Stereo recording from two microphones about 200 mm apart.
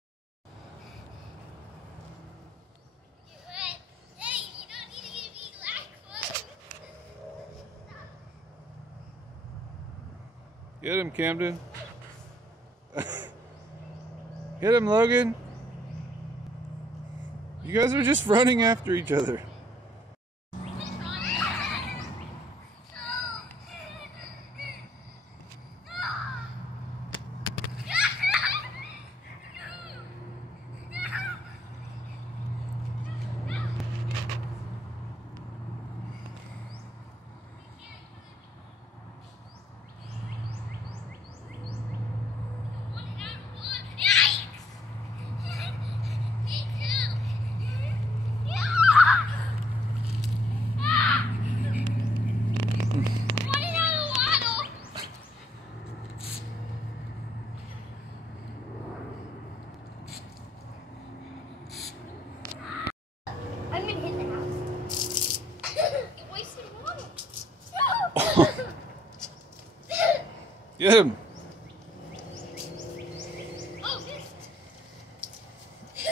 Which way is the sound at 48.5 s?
Centre (ahead or behind).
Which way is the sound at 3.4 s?
5° right (ahead or behind).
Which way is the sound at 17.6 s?
15° right (ahead or behind).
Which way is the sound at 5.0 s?
5° right (ahead or behind).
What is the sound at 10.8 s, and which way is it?
Speech, 10° right (ahead or behind).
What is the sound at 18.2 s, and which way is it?
Speech, 20° right (ahead or behind).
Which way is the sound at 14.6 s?
15° right (ahead or behind).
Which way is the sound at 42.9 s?
Centre (ahead or behind).